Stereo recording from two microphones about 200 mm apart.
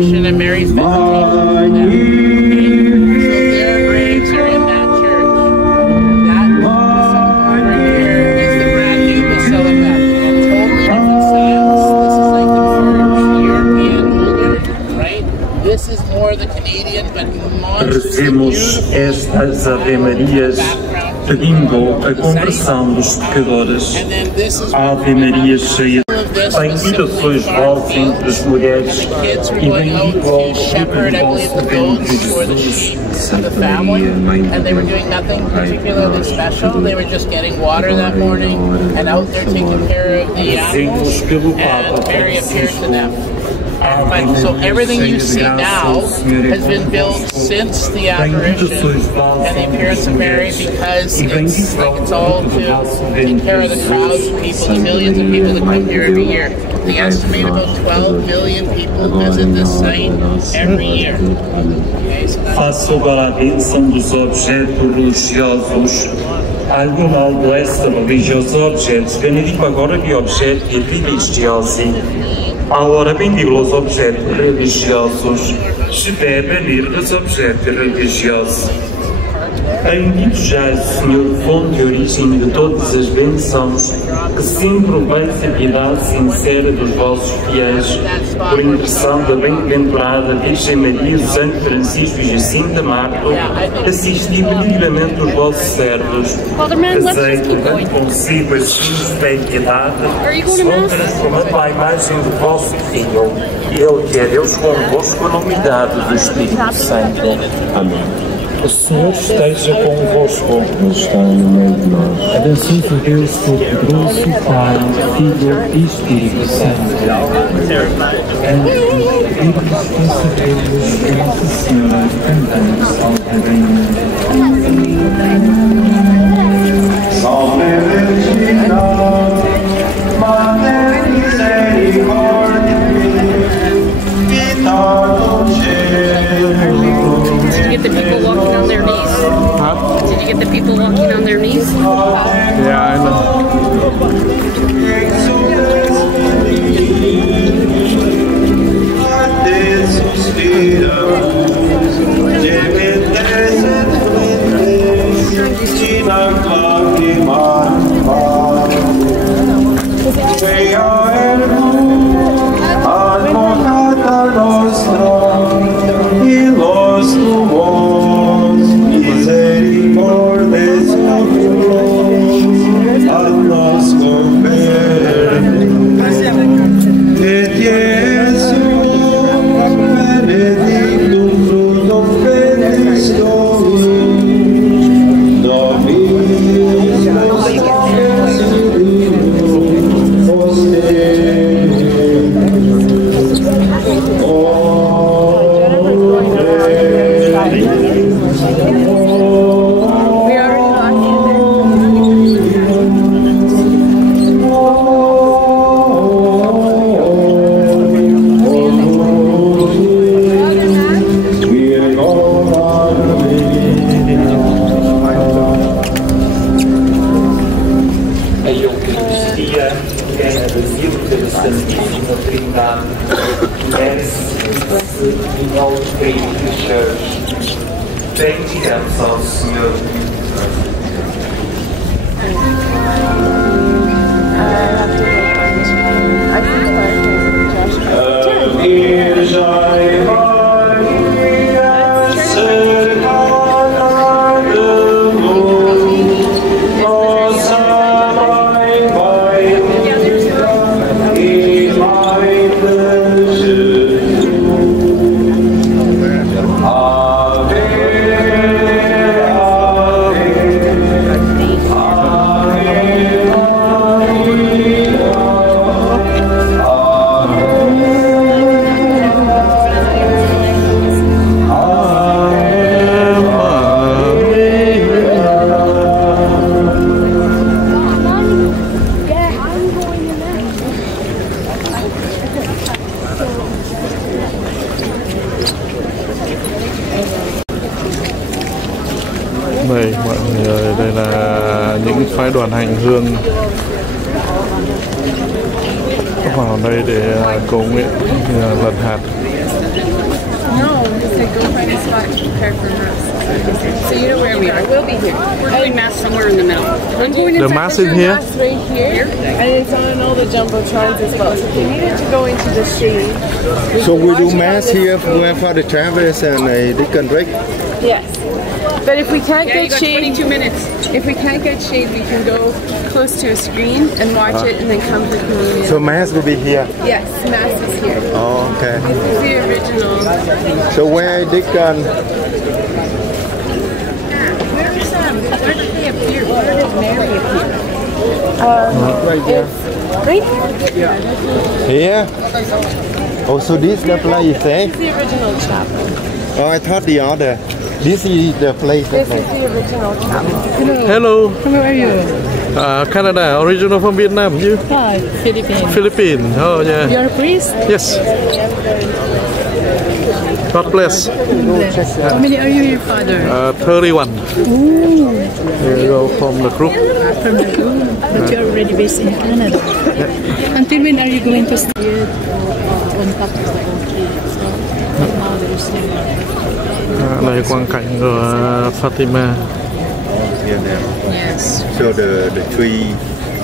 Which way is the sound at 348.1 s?
25° left (ahead or behind).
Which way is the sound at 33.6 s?
10° left (ahead or behind).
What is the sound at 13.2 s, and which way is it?
Music, centre (ahead or behind).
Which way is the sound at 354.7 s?
35° left (ahead or behind).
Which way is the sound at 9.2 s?
65° left (ahead or behind).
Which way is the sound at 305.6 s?
60° left (ahead or behind).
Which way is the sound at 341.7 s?
30° left (ahead or behind).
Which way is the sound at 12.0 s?
20° left (ahead or behind).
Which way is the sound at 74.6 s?
25° left (ahead or behind).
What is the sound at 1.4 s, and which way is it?
Mantra, 60° left (ahead or behind).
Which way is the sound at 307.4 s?
10° right (ahead or behind).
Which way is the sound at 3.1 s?
50° left (ahead or behind).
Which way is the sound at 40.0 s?
30° left (ahead or behind).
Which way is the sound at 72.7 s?
5° right (ahead or behind).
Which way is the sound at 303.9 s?
55° left (ahead or behind).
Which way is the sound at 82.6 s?
25° left (ahead or behind).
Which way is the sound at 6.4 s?
65° left (ahead or behind).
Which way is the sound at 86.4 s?
25° left (ahead or behind).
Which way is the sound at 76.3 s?
50° left (ahead or behind).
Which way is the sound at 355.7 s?
5° left (ahead or behind).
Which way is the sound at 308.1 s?
25° left (ahead or behind).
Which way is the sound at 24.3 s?
35° right (ahead or behind).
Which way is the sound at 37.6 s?
10° left (ahead or behind).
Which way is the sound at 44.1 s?
5° left (ahead or behind).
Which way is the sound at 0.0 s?
5° right (ahead or behind).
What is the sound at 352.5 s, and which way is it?
Speech, 5° left (ahead or behind).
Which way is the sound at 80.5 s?
35° left (ahead or behind).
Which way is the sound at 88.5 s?
20° left (ahead or behind).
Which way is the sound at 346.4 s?
40° left (ahead or behind).